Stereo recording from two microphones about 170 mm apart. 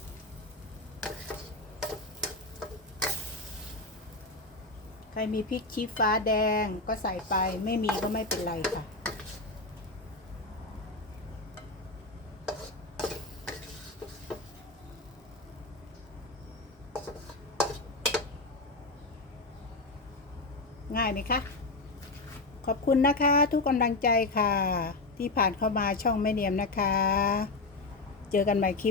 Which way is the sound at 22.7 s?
60° left (ahead or behind).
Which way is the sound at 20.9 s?
60° left (ahead or behind).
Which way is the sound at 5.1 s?
55° left (ahead or behind).